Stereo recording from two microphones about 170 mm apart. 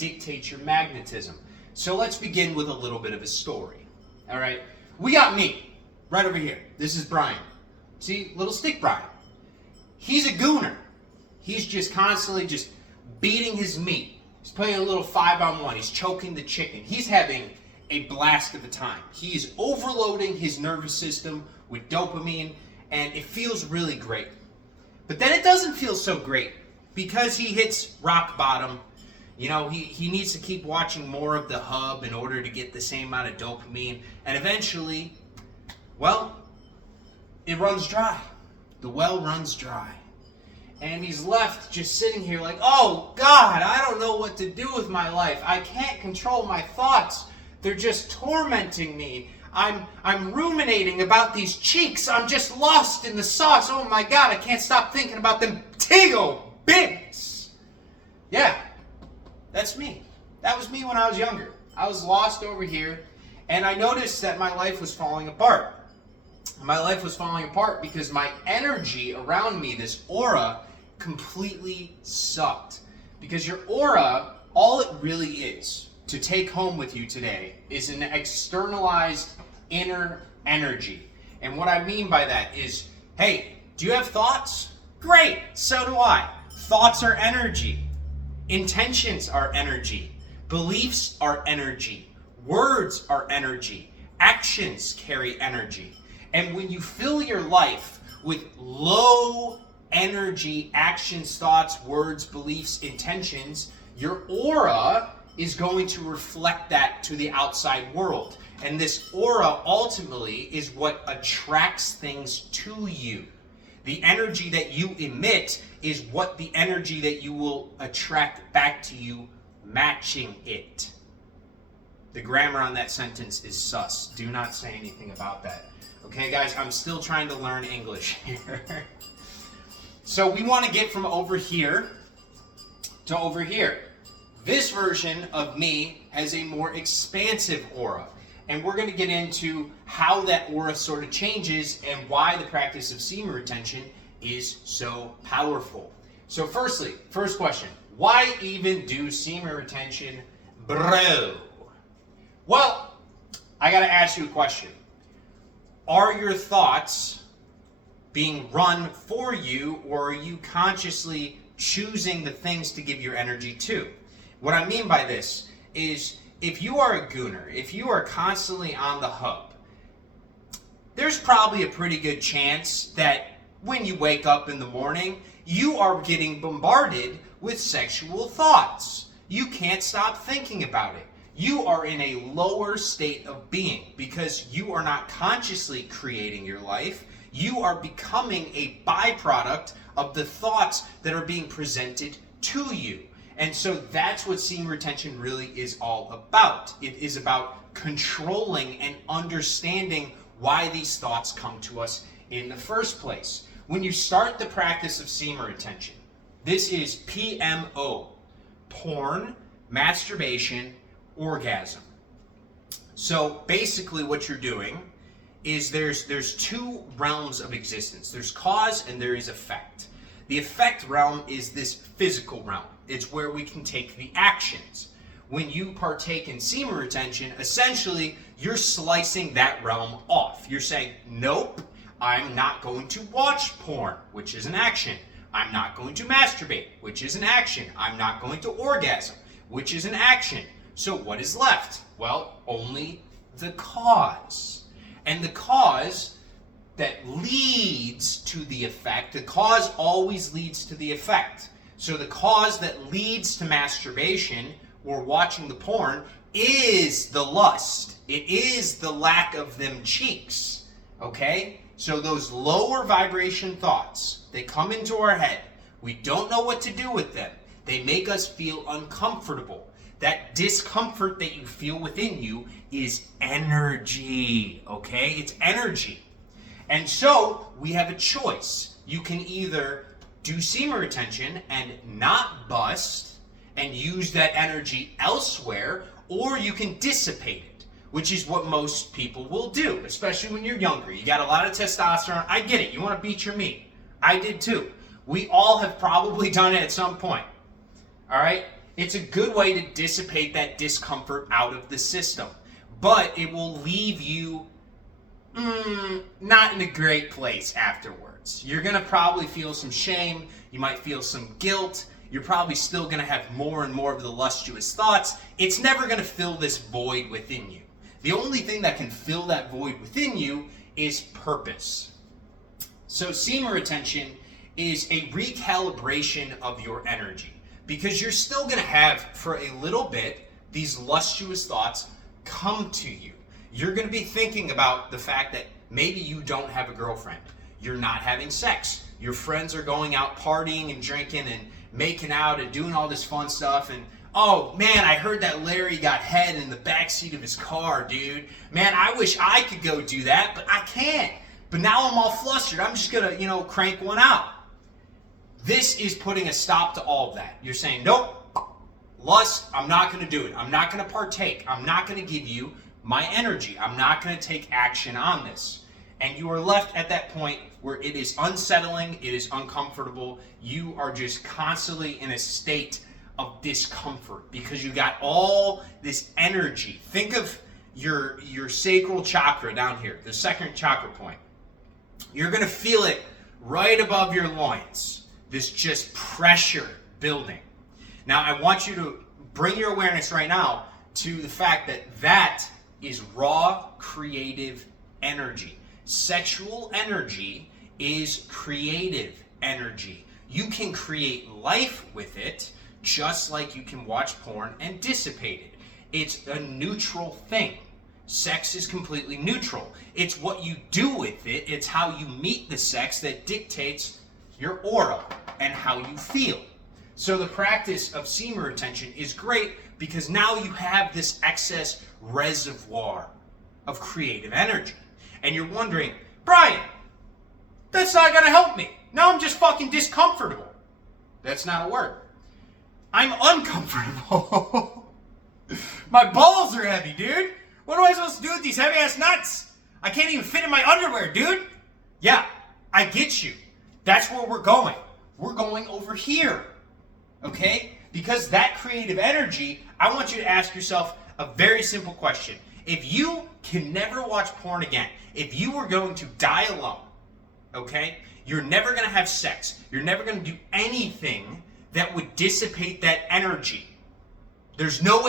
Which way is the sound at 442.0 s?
15° right (ahead or behind).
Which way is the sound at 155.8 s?
15° right (ahead or behind).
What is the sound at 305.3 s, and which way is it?
A man's voice, 15° right (ahead or behind).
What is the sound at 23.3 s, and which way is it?
A man's voice, 20° right (ahead or behind).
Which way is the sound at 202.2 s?
15° right (ahead or behind).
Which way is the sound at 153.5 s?
25° right (ahead or behind).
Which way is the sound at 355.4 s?
20° right (ahead or behind).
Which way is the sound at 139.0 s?
10° right (ahead or behind).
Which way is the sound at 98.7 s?
20° right (ahead or behind).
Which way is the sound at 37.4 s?
15° right (ahead or behind).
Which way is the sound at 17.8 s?
25° right (ahead or behind).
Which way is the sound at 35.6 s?
15° right (ahead or behind).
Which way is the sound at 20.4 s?
25° right (ahead or behind).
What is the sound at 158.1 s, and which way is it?
Speech, 15° right (ahead or behind).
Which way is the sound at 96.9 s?
15° right (ahead or behind).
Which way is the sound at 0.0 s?
10° right (ahead or behind).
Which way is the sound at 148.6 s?
15° right (ahead or behind).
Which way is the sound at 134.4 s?
25° right (ahead or behind).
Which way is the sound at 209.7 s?
10° right (ahead or behind).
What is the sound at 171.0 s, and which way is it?
A man's voice, 20° right (ahead or behind).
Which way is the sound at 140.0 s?
25° right (ahead or behind).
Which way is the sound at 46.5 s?
20° right (ahead or behind).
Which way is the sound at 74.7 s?
25° right (ahead or behind).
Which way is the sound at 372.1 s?
15° right (ahead or behind).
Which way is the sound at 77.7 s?
10° right (ahead or behind).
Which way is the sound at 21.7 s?
15° right (ahead or behind).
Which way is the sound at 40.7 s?
10° right (ahead or behind).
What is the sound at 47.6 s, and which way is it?
A man's voice, 15° right (ahead or behind).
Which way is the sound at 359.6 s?
20° right (ahead or behind).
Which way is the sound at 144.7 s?
20° right (ahead or behind).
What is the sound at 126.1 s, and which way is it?
A man's voice, 15° right (ahead or behind).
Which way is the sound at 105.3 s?
20° right (ahead or behind).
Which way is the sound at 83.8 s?
15° right (ahead or behind).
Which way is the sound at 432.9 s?
10° right (ahead or behind).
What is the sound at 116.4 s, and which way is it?
A man's voice, 15° right (ahead or behind).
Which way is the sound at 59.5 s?
20° right (ahead or behind).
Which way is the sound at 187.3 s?
15° right (ahead or behind).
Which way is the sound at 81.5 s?
15° right (ahead or behind).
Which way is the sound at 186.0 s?
15° right (ahead or behind).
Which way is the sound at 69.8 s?
25° right (ahead or behind).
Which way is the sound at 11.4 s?
20° right (ahead or behind).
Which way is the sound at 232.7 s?
20° right (ahead or behind).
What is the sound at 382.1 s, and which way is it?
A man's voice, 15° right (ahead or behind).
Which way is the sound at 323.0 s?
15° right (ahead or behind).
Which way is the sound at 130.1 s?
25° right (ahead or behind).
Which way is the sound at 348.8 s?
15° right (ahead or behind).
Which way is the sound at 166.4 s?
15° right (ahead or behind).